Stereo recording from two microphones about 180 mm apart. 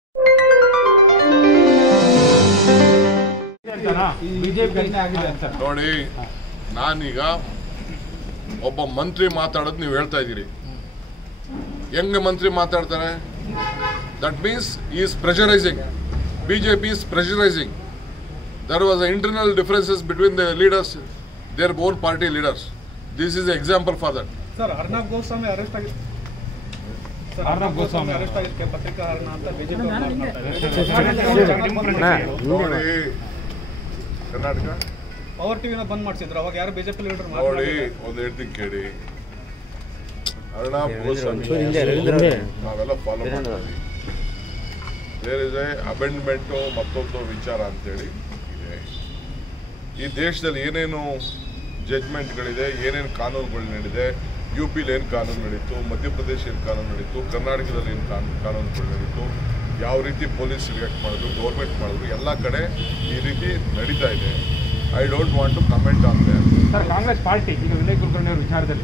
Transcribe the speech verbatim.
ನೋಡಿ, ನಾನೀಗ ಒಬ್ಬ ಮಂತ್ರಿ ಮಾತಾಡೋದು ನೀವು ಹೇಳ್ತಾ ಇದ್ದೀರಿ. ಹೆಂಗೆ ಮಂತ್ರಿ ಮಾತಾಡ್ತಾರೆ? That means is pressurising. BJP is pressurising. There was internal differences between the leaders, their own party leaders. This is example for that. Sir, Arnab Goswami arrest ಆಗಿದೆ. ಅರ್ನಬ್ ಗೋಸ್ವಾಮಿ ಅರೆಸ್ಟ್ ಆಗಿದ್ದಕ್ಕೆ ಪತ್ರಿಕಾ ಹರಣ ಅಂತ ಬಿಜೆಪಿ ನೋಡಿ, ಕರ್ನಾಟಕ ಪವರ್ ಟಿವಿನ ಬಂದ್ ಮಾಡಿಸಿದ್ರು. ಅವಾಗ ಯಾರು ಬಿಜೆಪಿ ಲೀಡರ್ ನೋಡಿ, ಒಂದು ಹೇಳ್ತೀನಿ ಕೇಳಿ. ಅರ್ನಬ್ ಗೋಸ್ವಾಮಿ ನಾವೆಲ್ಲ ಫಾಲೋ ಮಾಡ್ತೀವಿ. ದೇರ್ ಇಸ್ ಎ ಅಮೆಂಡ್ಮೆಂಟು ಮತ್ತೊಂದು ವಿಚಾರ ಅಂತೇಳಿ ಇದೆ. ಈ ದೇಶದಲ್ಲಿ ಏನೇನು ಜಡ್ಜ್ಮೆಂಟ್ಗಳಿದೆ, ಏನೇನು ಕಾನೂನುಗಳು ನಡೆದಿದೆ, ಯು ಪಿಲಿ ಏನು ಕಾನೂನು ನಡೀತು, ಮಧ್ಯಪ್ರದೇಶ ಏನು ಕಾನೂನು ನಡೀತು, ಕರ್ನಾಟಕದಲ್ಲಿ ಏನು ಕಾನೂನು ಕಾನೂನುಗಳು ನಡೀತು, ಯಾವ ರೀತಿ ಪೊಲೀಸ್ ರಿಯಾಕ್ಟ್ ಮಾಡಿದ್ರು, ಗೌರ್ಮೆಂಟ್ ಮಾಡಿದ್ರು, ಎಲ್ಲ ಕಡೆ ಈ ರೀತಿ ನಡೀತಾ ಇದೆ. I don't want to comment on there. Sir, Congress party ಈಗ ವಿನಯ್ ಕುಲಕರ್ಣಿ ಅವರ ವಿಚಾರದಲ್ಲಿ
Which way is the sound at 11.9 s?
Centre (ahead or behind).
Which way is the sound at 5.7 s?
5° right (ahead or behind).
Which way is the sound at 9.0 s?
25° left (ahead or behind).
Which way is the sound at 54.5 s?
Centre (ahead or behind).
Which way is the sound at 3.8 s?
25° left (ahead or behind).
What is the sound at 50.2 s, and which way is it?
Speech, centre (ahead or behind).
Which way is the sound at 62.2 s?
Centre (ahead or behind).